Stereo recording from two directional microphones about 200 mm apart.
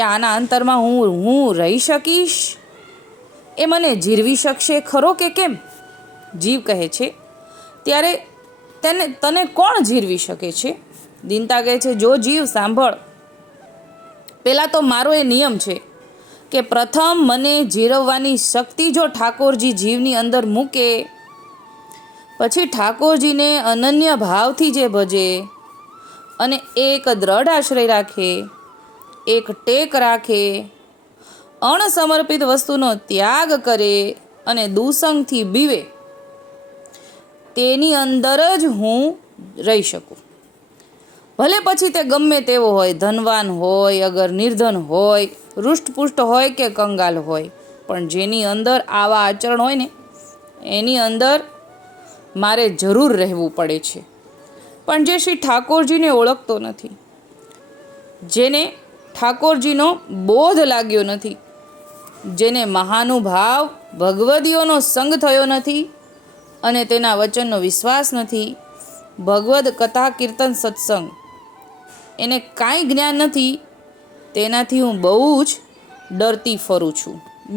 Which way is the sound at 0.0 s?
20° left (ahead or behind).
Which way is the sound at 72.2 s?
20° left (ahead or behind).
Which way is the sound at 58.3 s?
20° left (ahead or behind).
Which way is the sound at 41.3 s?
20° left (ahead or behind).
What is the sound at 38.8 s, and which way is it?
Speech, 10° left (ahead or behind).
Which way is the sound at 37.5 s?
15° left (ahead or behind).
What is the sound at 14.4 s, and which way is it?
Speech, 20° left (ahead or behind).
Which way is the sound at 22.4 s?
20° left (ahead or behind).